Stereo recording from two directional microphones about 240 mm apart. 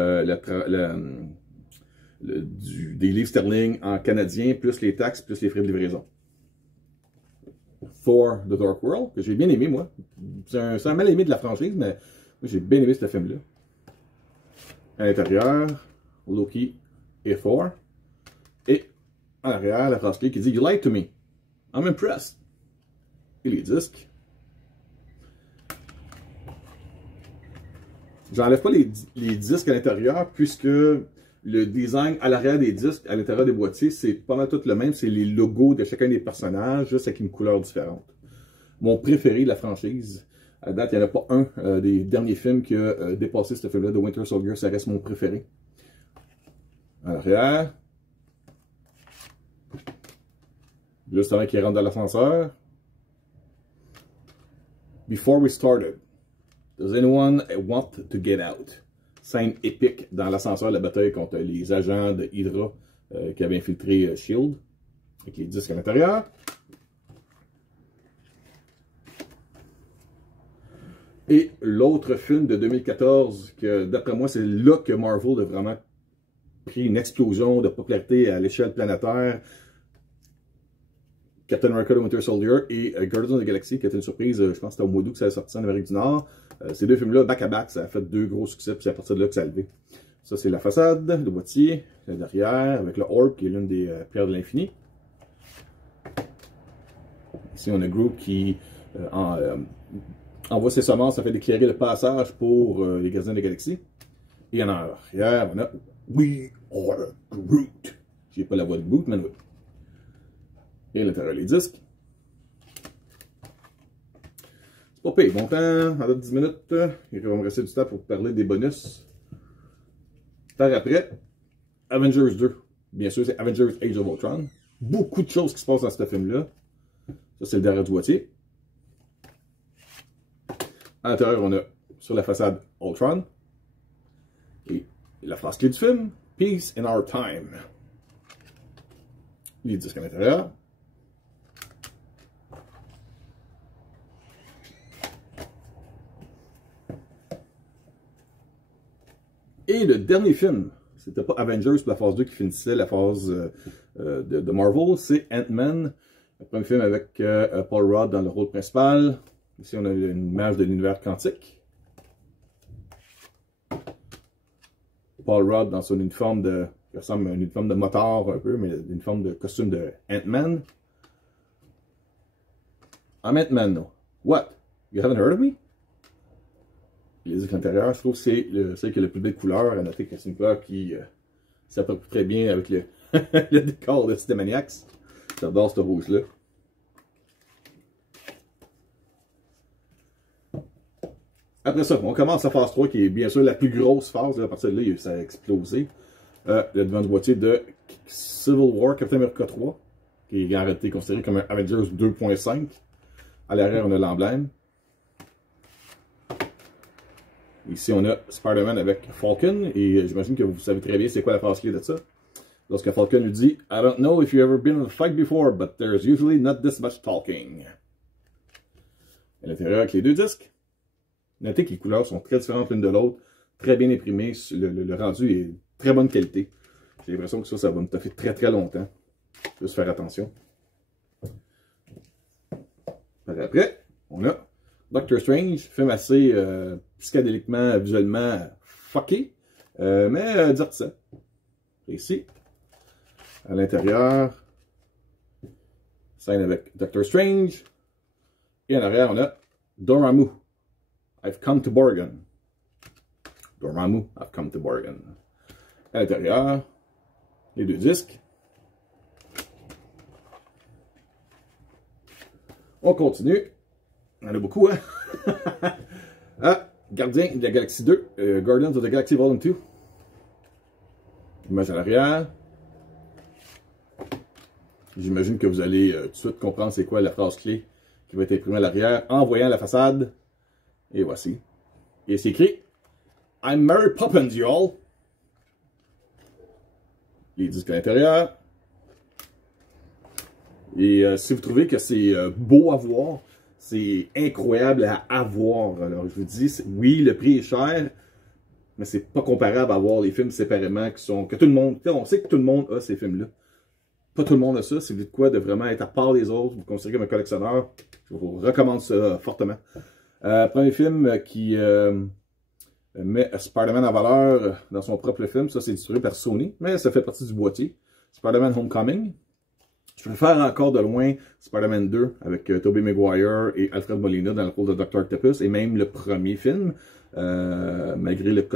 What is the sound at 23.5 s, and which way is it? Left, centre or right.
Speech, centre.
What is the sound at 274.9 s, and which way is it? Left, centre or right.
Speech, centre.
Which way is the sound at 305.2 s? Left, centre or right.
Centre.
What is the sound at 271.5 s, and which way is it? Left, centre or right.
Speech, left.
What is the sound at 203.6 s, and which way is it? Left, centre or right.
Speech, centre.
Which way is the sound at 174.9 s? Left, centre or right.
Centre.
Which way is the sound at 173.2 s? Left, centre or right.
Centre.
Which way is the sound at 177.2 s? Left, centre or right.
Centre.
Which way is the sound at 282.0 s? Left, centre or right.
Left.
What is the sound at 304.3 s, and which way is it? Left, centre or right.
Speech, centre.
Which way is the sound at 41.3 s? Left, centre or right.
Centre.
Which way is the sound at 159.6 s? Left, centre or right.
Centre.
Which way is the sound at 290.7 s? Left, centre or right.
Centre.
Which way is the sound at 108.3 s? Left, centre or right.
Centre.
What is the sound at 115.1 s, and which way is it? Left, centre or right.
Speech, centre.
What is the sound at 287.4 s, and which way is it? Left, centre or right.
Speech, centre.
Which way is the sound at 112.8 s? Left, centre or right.
Centre.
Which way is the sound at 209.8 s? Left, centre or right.
Centre.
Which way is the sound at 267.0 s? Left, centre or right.
Centre.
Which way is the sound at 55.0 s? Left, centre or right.
Centre.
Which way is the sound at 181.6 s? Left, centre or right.
Centre.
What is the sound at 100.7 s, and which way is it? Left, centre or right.
Speech, centre.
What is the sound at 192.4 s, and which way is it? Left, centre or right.
Speech, centre.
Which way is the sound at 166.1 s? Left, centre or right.
Centre.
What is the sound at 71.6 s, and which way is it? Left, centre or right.
Speech, centre.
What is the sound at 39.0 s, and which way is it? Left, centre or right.
Speech, centre.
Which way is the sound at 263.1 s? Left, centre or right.
Centre.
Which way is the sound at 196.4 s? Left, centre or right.
Centre.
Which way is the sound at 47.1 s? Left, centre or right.
Centre.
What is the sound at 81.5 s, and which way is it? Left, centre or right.
Speech, centre.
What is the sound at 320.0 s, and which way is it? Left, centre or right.
Speech, centre.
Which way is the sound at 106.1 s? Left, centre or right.
Centre.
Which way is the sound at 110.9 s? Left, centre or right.
Centre.